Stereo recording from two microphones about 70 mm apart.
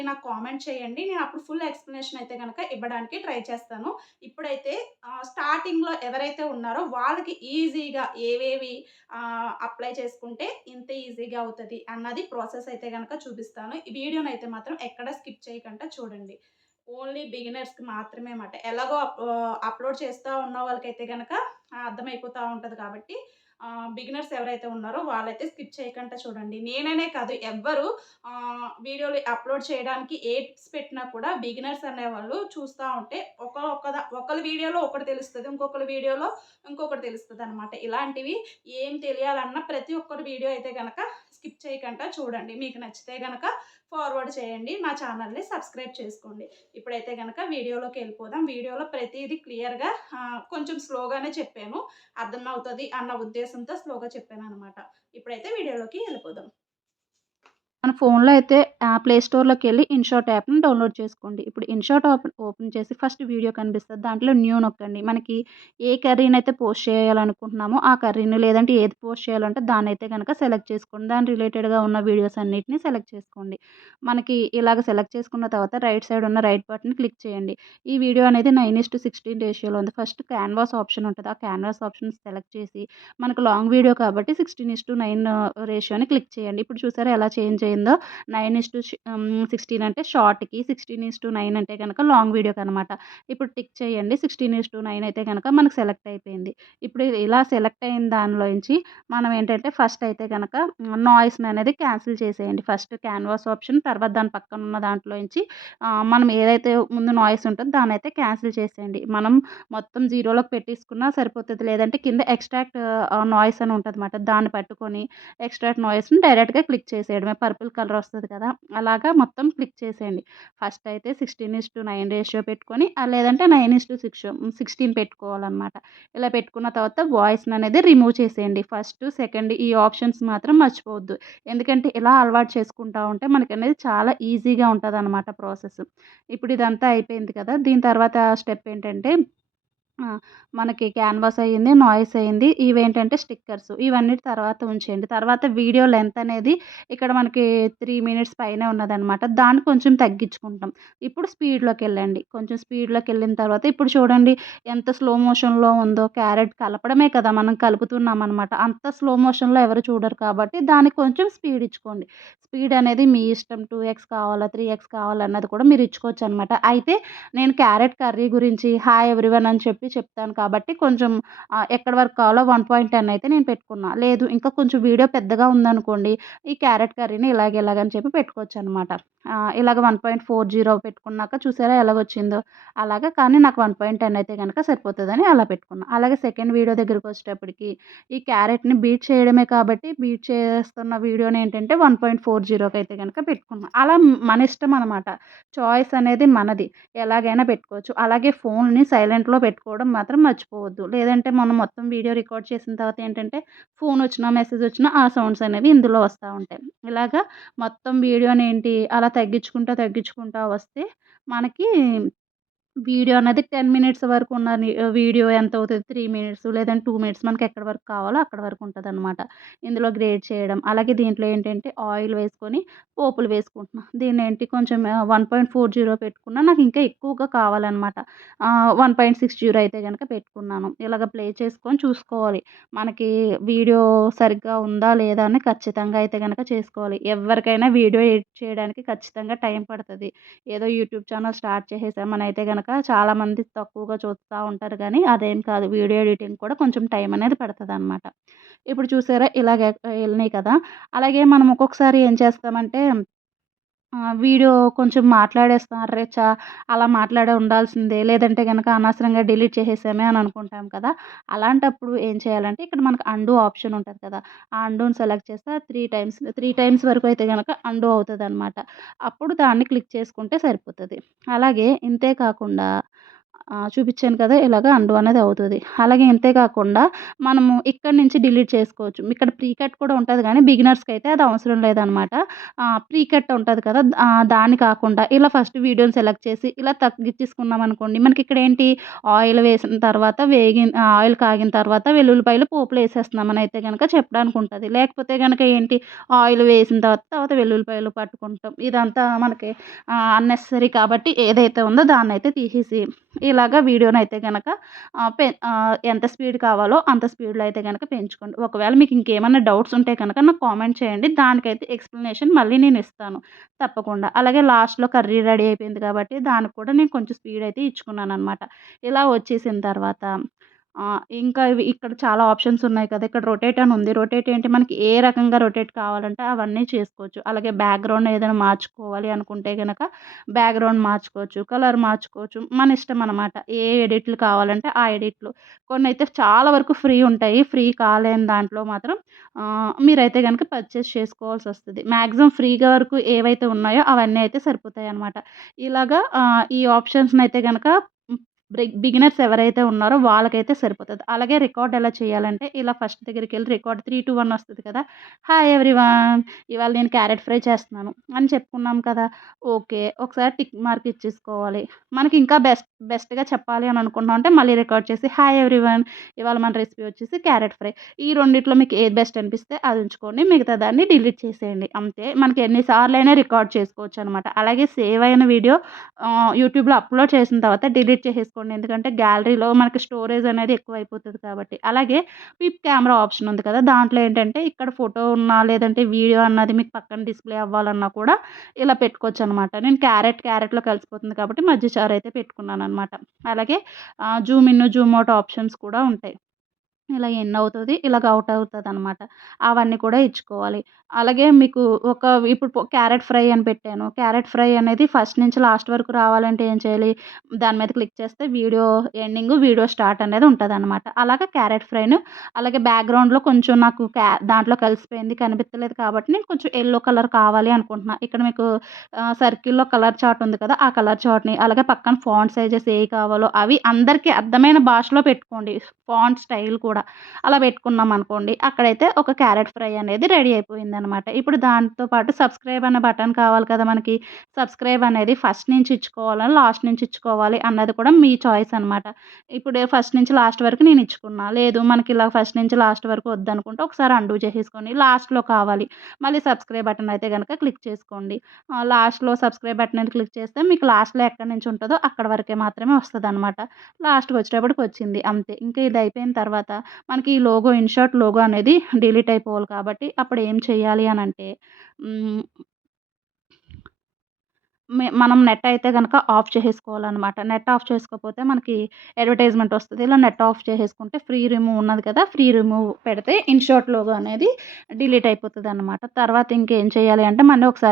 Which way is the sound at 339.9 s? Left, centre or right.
Right.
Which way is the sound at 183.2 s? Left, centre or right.
Right.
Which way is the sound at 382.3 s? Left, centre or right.
Right.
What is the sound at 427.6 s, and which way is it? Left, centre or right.
Speech, right.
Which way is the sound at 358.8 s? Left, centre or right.
Right.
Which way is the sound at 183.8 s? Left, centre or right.
Right.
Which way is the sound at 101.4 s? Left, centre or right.
Right.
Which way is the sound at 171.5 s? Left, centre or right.
Right.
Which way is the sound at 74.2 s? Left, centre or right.
Right.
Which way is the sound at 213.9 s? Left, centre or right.
Right.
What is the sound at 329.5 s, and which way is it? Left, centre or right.
A woman's voice, right.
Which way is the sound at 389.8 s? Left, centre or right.
Right.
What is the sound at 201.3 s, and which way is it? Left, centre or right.
Speech, right.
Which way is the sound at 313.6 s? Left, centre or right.
Right.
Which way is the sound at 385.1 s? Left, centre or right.
Right.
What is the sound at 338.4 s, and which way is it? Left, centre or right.
Speech, right.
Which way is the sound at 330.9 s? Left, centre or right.
Right.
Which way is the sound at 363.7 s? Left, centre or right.
Right.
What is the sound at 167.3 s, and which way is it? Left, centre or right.
A woman's voice, right.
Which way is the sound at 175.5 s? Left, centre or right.
Right.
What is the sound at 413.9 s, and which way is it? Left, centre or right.
Speech, right.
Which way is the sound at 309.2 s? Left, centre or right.
Right.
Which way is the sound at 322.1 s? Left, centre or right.
Right.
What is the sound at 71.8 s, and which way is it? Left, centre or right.
A woman's voice, right.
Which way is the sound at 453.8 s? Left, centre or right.
Right.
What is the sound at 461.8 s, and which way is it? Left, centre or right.
Speech, centre.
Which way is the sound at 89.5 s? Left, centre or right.
Right.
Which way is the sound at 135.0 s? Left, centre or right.
Right.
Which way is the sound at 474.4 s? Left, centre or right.
Right.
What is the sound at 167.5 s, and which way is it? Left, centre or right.
A woman's voice, right.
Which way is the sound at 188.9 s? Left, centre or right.
Right.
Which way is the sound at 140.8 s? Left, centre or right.
Right.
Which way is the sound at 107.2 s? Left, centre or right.
Right.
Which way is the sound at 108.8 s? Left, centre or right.
Right.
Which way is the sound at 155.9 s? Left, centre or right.
Right.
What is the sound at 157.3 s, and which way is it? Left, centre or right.
Speech, right.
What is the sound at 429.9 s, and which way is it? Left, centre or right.
A woman's voice, right.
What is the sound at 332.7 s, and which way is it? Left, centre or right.
A woman's voice, right.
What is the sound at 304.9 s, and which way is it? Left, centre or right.
A woman's voice, right.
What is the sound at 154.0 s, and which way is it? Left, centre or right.
A woman's voice, right.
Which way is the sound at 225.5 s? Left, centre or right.
Right.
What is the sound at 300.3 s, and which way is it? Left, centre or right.
A woman's voice, right.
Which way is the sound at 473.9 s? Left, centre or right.
Right.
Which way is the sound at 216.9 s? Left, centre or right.
Right.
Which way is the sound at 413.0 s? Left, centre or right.
Right.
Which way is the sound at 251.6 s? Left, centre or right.
Right.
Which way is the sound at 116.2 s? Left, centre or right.
Right.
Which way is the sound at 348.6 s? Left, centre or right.
Right.